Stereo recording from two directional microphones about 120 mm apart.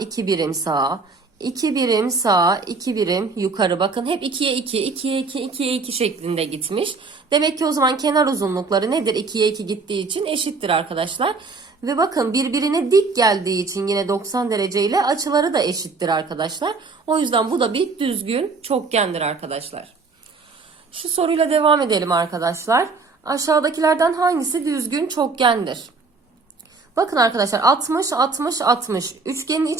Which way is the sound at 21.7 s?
35° right (ahead or behind).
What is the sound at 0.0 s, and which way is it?
Speech, 35° right (ahead or behind).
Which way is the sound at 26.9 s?
30° right (ahead or behind).